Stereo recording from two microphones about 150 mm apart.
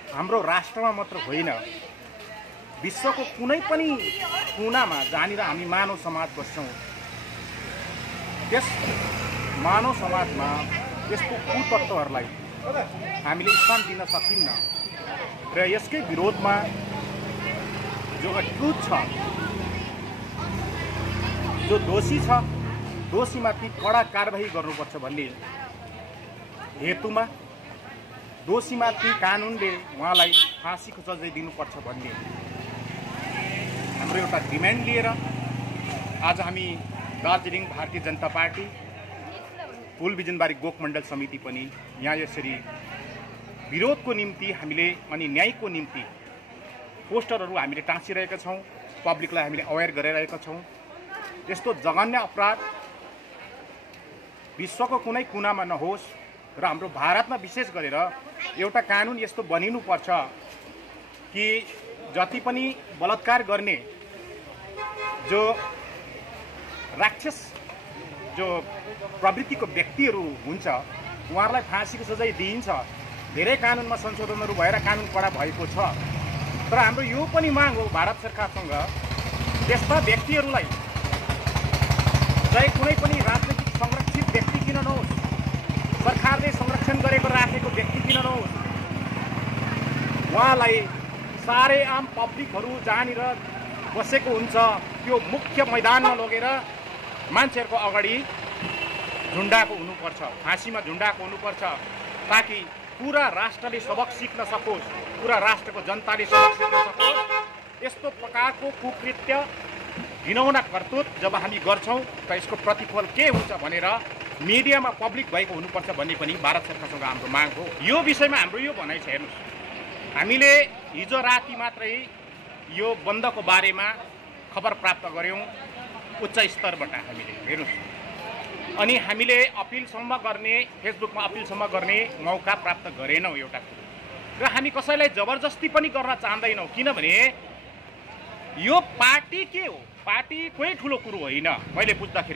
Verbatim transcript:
हाम्रो राष्ट्रमा मात्र होइन, विश्वको कुनै पनि कुनामा जहाँनिर हामी मानव समाज बस्छौँ त्यस मानव समाजमा यस्तो कुतत्त्वहरूलाई हामीले स्थान दिन सकिन्न र यसकै विरोधमा जो ट्रुथ छ, जो दोषी छ, दोषीमाथि कडा कारबाही गर्नुपर्छ भन्ने हेतुमा, दोषीमाथि कानुनले उहाँलाई फाँसीको सजाय दिनुपर्छ भन्ने हाम्रो एउटा डिमान्ड लिएर आज हामी दार्जिलिङ भारतीय जनता पार्टी फुल बिजनबारी गोक मण्डल समिति पनि यहाँ यसरी विरोधको निम्ति हामीले अनि न्यायको निम्ति पोस्टरहरू हामीले टाँसिरहेका छौँ, पब्लिकलाई हामीले अवेर गराइरहेका छौँ। यस्तो जघन्य अपराध विश्वको कुनै कुनामा नहोस् र हाम्रो भारतमा विशेष गरेर एउटा कानुन यस्तो बनिनुपर्छ कि जति पनि बलात्कार गर्ने जो राक्षस जो प्रवृत्तिको व्यक्तिहरू हुन्छ उहाँहरूलाई फाँसीको सजाय दिइन्छ। धेरै कानुनमा संशोधनहरू भएर कानुन कडा भएको छ, तर हाम्रो यो पनि माग हो भारत सरकारसँग त्यस्ता व्यक्तिहरूलाई चाहे कुनै पनि राजनीतिक संरक्षित व्यक्ति किन नहोस्, सरकारले संरक्षण गरेको राखेको व्यक्ति किन नहोस्, उहाँलाई सारे आम पब्लिकहरू जहाँनिर बसेको हुन्छ त्यो मुख्य मैदानमा लगेर मान्छेहरूको अगाडि झुन्डाएको हुनुपर्छ, फाँसीमा झुन्डाएको हुनुपर्छ, ताकि पूरा राष्ट्रले सबक सिक्न सकोस्, पूरा राष्ट्रको जनताले सबक सिक्न सकोस्। यस्तो प्रकारको कुकृत्य घिनौना करतुत जब हामी गर्छौँ त यसको प्रतिफल के हुन्छ भनेर मिडियामा पब्लिक भएको हुनुपर्छ भन्ने पनि भारत सरकारसँग हाम्रो माग हो। यो विषयमा हाम्रो यो भनाइ छ, हेर्नुहोस्, हामीले हिजो राति मात्रै यो बन्दको बारेमा खबर प्राप्त गऱ्यौँ उच्च स्तरबाट हामीले, हेर्नुहोस्, अनि हामीले अपिलसम्म गर्ने फेसबुकमा अपिलसम्म गर्ने मौका प्राप्त गरेनौँ एउटा कुरो, र हामी कसैलाई जबरजस्ती पनि गर्न चाहँदैनौँ, किनभने यो पार्टी के हो, पार्टी कोही ठुलो कुरो होइन मैले बुझ्दाखेरि।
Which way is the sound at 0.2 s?
20° left (ahead or behind).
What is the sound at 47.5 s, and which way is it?
A man's voice, 10° left (ahead or behind).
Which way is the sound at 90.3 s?
15° left (ahead or behind).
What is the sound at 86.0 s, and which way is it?
Speech, 15° left (ahead or behind).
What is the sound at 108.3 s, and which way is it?
Speech, 20° left (ahead or behind).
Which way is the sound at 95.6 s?
10° left (ahead or behind).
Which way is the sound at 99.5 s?
10° left (ahead or behind).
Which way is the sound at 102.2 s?
15° left (ahead or behind).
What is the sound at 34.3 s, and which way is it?
A man's voice, 20° left (ahead or behind).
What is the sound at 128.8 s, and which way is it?
A man's voice, 15° left (ahead or behind).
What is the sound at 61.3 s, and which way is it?
A man's voice, 10° left (ahead or behind).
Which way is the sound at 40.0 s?
15° left (ahead or behind).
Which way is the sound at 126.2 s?
25° left (ahead or behind).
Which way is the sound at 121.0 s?
20° left (ahead or behind).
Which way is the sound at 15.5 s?
10° left (ahead or behind).